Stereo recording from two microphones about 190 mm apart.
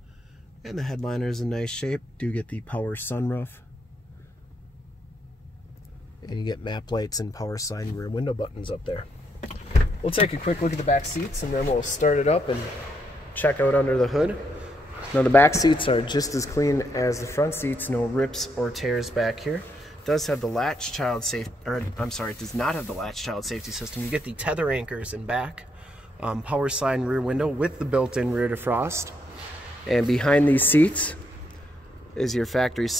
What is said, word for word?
And the headliner is in nice shape. Do get the power sunroof. And you get map lights and power sliding rear window buttons up there. We'll take a quick look at the back seats and then we'll start it up and check out under the hood. Now the back seats are just as clean as the front seats, no rips or tears back here. It does have the latch child safety, or I'm sorry, it does not have the latch child safety system. You get the tether anchors in back, um, power sliding rear window with the built-in rear defrost. And behind these seats is your factory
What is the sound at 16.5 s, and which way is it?
Speech, 15° left (ahead or behind).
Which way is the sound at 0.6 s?
Centre (ahead or behind).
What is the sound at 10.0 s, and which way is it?
Speech, 30° left (ahead or behind).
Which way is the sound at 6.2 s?
20° left (ahead or behind).